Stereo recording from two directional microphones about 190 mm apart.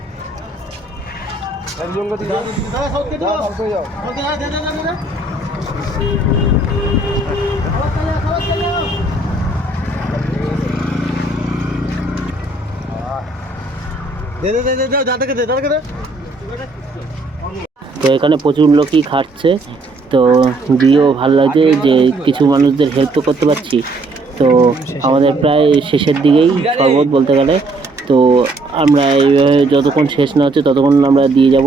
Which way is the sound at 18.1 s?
25° right (ahead or behind).